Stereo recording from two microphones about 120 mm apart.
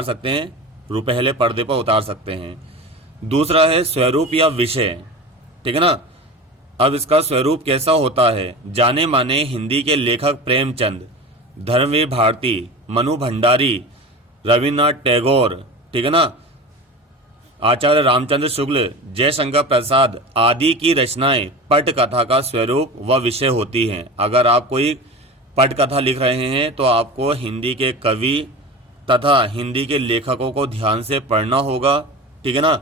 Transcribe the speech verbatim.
सकते हैं, रुपहले पर्दे पर उतार सकते हैं। दूसरा है स्वरूप या विषय, ठीक है ना। अब इसका स्वरूप कैसा होता है, जाने माने हिंदी के लेखक प्रेमचंद, धर्मवीर भारती, मनु भंडारी, रविन्द्रनाथ टैगोर, ठीक है ना, आचार्य रामचंद्र शुक्ल, जयशंकर प्रसाद आदि की रचनाएं पटकथा का स्वरूप व विषय होती हैं। अगर आप कोई पटकथा लिख रहे हैं तो आपको हिंदी के कवि तथा हिंदी के लेखकों को ध्यान से पढ़ना होगा, ठीक है ना।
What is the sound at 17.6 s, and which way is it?
A man's voice, 50° right (ahead or behind).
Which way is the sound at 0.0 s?
50° right (ahead or behind).